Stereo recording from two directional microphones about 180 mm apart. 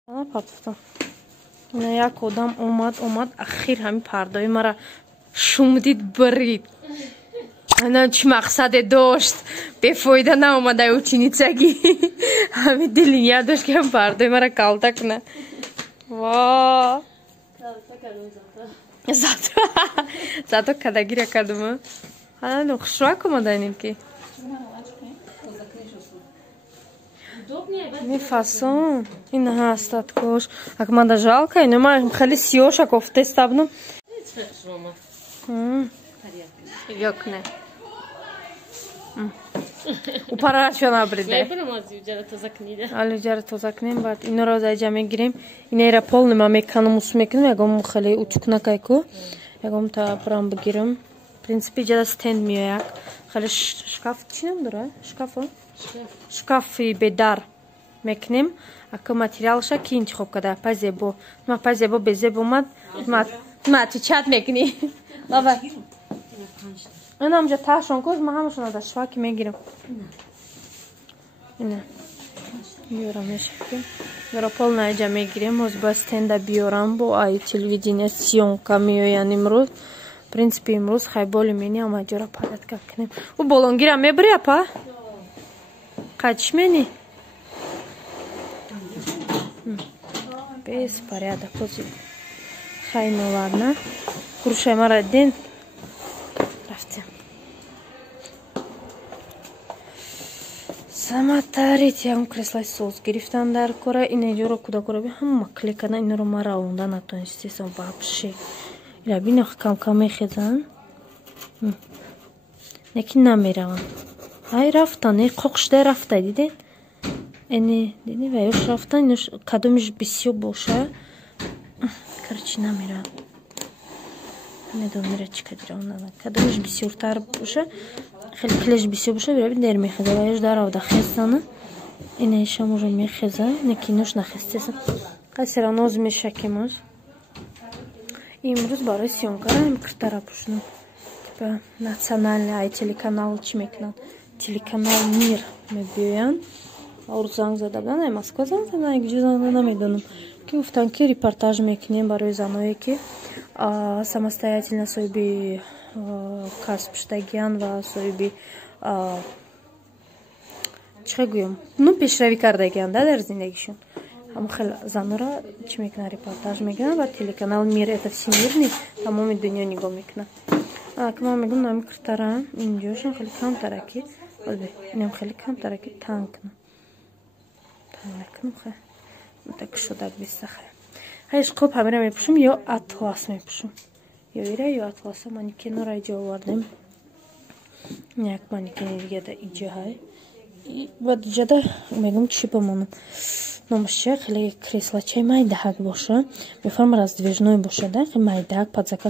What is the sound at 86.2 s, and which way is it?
Speech, 5° right (ahead or behind).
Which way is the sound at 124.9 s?
Centre (ahead or behind).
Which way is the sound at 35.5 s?
5° right (ahead or behind).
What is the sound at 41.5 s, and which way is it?
A woman's voice, 40° right (ahead or behind).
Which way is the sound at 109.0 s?
Centre (ahead or behind).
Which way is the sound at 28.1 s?
5° right (ahead or behind).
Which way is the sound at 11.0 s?
15° right (ahead or behind).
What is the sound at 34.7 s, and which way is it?
Speech, 80° right.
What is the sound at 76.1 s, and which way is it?
Speech, 10° right (ahead or behind).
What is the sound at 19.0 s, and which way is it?
Speech, 10° right (ahead or behind).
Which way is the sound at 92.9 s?
5° right (ahead or behind).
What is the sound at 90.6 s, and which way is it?
Speech, 5° right (ahead or behind).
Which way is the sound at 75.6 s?
10° left (ahead or behind).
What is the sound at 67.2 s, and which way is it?
Speech, 10° right (ahead or behind).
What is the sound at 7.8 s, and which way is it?
Speech, 5° right (ahead or behind).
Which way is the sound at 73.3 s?
10° right (ahead or behind).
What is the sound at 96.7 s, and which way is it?
Whispering, 15° left (ahead or behind).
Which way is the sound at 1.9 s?
10° right (ahead or behind).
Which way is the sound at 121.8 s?
Centre (ahead or behind).